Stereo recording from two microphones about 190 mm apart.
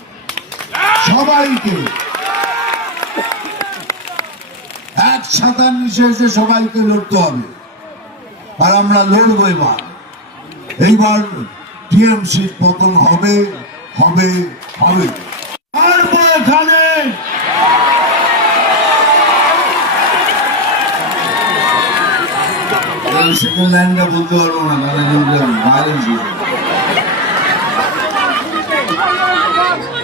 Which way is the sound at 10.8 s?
65° right (ahead or behind).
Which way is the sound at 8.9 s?
60° right (ahead or behind).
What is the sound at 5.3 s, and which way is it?
A man's voice, 60° right (ahead or behind).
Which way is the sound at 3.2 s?
15° left (ahead or behind).